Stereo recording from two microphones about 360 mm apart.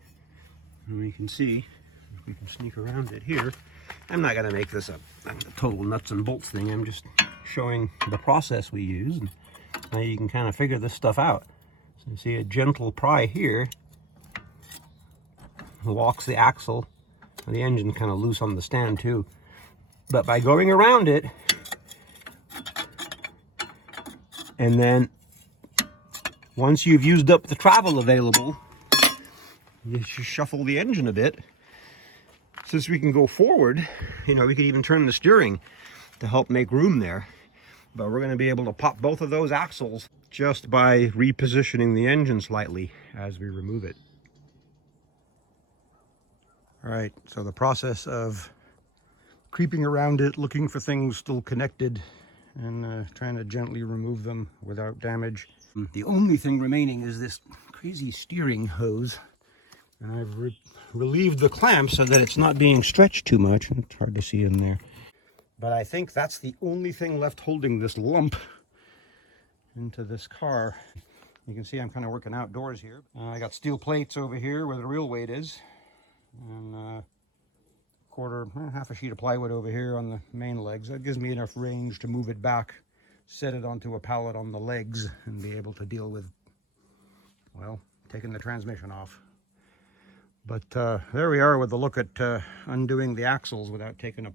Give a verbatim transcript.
And you can see, if we can sneak around it here, I'm not going to make this a, a total nuts and bolts thing. I'm just showing the process we use. And now you can kind of figure this stuff out. So you see a gentle pry here locks the axle. The engine kind of loose on the stand too. But by going around it and then once you've used up the travel available, you just shuffle the engine a bit. Since we can go forward, you know, we could even turn the steering to help make room there. But we're going to be able to pop both of those axles just by repositioning the engine slightly as we remove it. All right, so the process of creeping around it, looking for things still connected, and uh, trying to gently remove them without damage. The only thing remaining is this crazy steering hose. And I've re relieved the clamp so that it's not being stretched too much. It's hard to see in there. But I think that's the only thing left holding this lump into this car. You can see I'm kind of working outdoors here. Uh, I got steel plates over here where the real weight is. And uh, quarter, half a sheet of plywood over here on the main legs. That gives me enough range to move it back, set it onto a pallet on the legs, and be able to deal with, well, taking the transmission off. But uh, there we are with a look at uh, undoing the axles without taking a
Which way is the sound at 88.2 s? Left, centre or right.
Centre.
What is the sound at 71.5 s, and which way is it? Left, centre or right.
Speech, centre.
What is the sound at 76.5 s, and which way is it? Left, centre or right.
Speech, centre.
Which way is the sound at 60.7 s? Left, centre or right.
Centre.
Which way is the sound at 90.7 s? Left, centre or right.
Centre.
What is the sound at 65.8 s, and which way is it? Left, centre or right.
Speech, centre.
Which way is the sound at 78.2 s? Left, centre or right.
Centre.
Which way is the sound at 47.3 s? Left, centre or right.
Centre.